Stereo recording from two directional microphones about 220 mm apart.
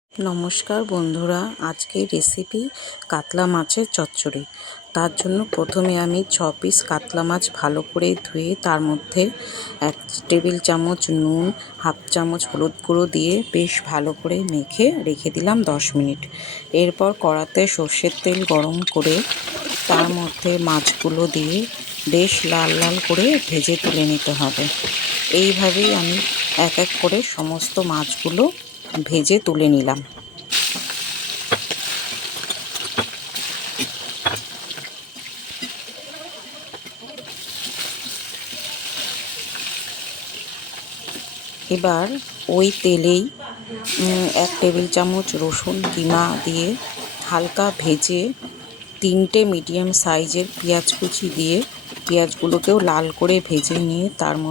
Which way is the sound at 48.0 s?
25° left (ahead or behind).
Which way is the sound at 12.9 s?
25° left (ahead or behind).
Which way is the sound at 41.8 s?
15° left (ahead or behind).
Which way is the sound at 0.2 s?
20° left (ahead or behind).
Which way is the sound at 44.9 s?
25° left (ahead or behind).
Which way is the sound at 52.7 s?
25° left (ahead or behind).